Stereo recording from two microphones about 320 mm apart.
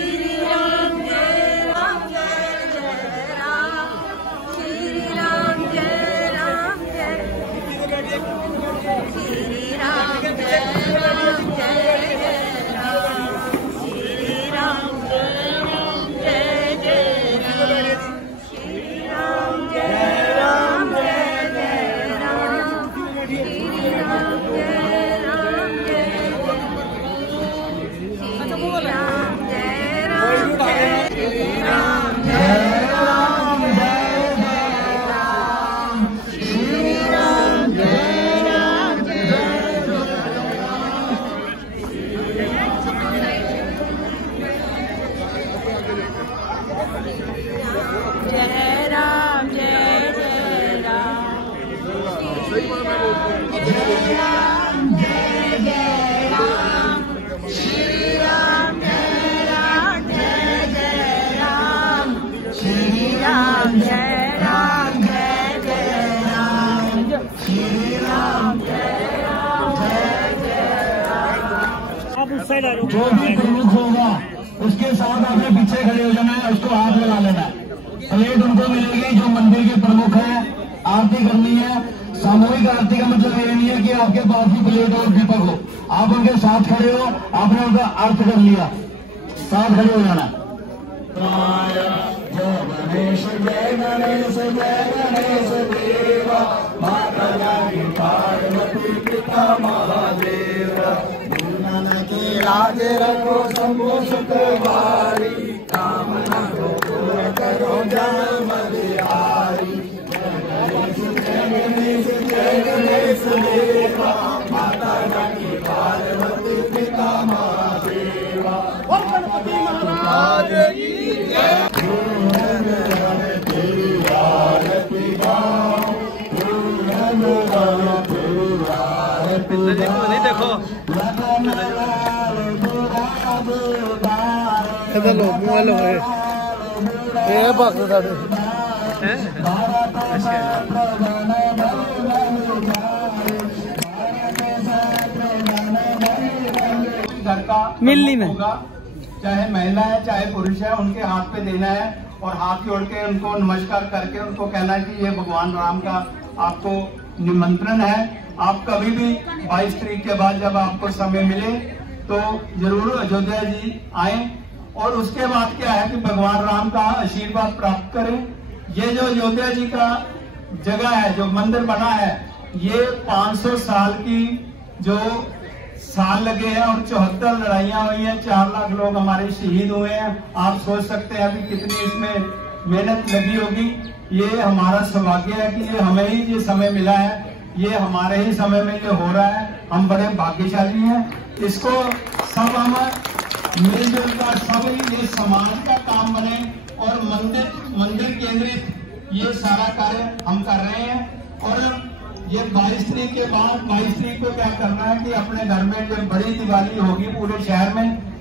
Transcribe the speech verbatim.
जो भी ग्रुप होगा उसके साथ आपने पीछे खड़े हो जाना है, उसको हाथ लगा लेना है। प्लेट उनको मिलेगी जो मंदिर के प्रमुख है। आरती करनी है। सामूहिक आरती का मतलब ये नहीं है कि आपके पास भी प्लेट और दीपक हो, आप उनके साथ खड़े हो, आपने उनका अर्थ कर लिया, साथ खड़े हो जाना। जय गणेश जय गणेश जय गणेश देवा, माता पार्वती पिता महादेव, के लाज रखो शंभो सुखवारी, कामना को पूर्ण करो जय बलिहारी। जय गणेश जय गणेश देवा, माता रानी पार्वती पिता महादेवा, गणपति महाराज की जय। तेरी आरती गाओ, देखो कितने लोग मोबाइल हो गए ये बात बता दे हैं। घर का मिलनी में होगा, चाहे महिला है चाहे पुरुष है, उनके हाथ पे देना है और हाथ जोड़ के उनको नमस्कार करके उनको कहना है कि ये भगवान राम का आपको निमंत्रण है। आप कभी भी बाईस तारीख के बाद जब आपको समय मिले तो जरूर अयोध्या जी आए और उसके बाद क्या है कि भगवान राम का आशीर्वाद प्राप्त करें। ये जो अयोध्या जी का जगह है, जो मंदिर बना है, ये पाँच सौ साल की जो साल लगे हैं और चौहत्तर लड़ाइयां हुई हैं, चार लाख लोग हमारे शहीद हुए हैं। आप सोच सकते हैं अभी कितनी इसमें मेहनत लगी होगी। ये हमारा सौभाग्य है कि ये हमें ही ये समय मिला है, ये हमारे ही समय में ये हो रहा है। हम बड़े भाग्यशाली हैं। इसको सब हम मिलजुल कर सब ये समाज का काम बने और मंदिर मंदिर केंद्रित ये सारा कार्य हम कर रहे हैं। और ये बाईस तारीख के बाद बाईस तारीख को क्या करना है कि अपने घर में जो बड़ी दिवाली होगी पूरे शहर में,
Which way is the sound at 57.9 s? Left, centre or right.
Left.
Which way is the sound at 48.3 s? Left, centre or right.
Centre.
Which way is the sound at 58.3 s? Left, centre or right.
Centre.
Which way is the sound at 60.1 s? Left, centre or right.
Left.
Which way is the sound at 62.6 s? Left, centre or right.
Centre.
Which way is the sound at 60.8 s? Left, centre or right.
Centre.